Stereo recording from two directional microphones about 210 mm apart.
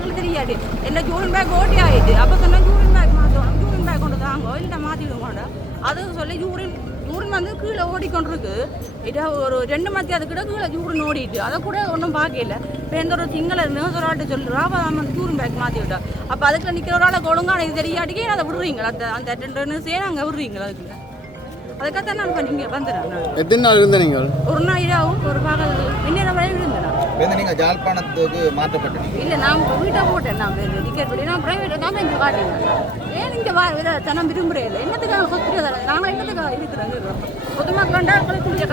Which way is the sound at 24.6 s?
5° right (ahead or behind).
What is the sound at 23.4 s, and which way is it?
Speech, 20° left (ahead or behind).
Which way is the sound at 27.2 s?
55° right (ahead or behind).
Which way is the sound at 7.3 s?
Centre (ahead or behind).